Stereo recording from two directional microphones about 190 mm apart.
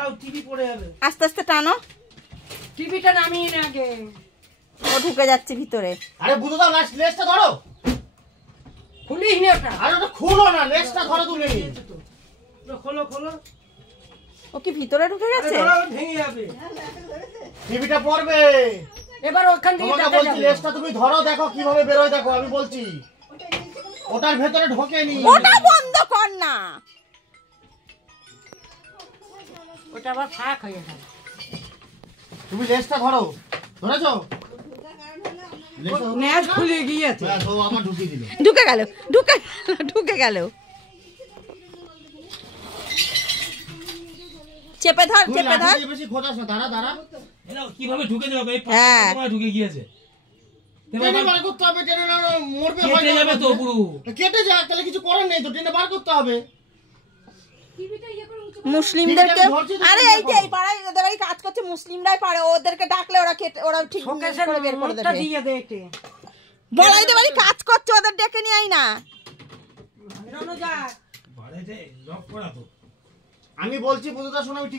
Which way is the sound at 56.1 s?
35° right (ahead or behind).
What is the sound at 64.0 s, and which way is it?
Speech, centre (ahead or behind).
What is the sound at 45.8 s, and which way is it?
Speech, 35° right (ahead or behind).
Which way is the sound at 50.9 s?
45° right (ahead or behind).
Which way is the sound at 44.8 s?
15° left (ahead or behind).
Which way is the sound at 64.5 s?
20° right (ahead or behind).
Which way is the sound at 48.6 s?
20° left (ahead or behind).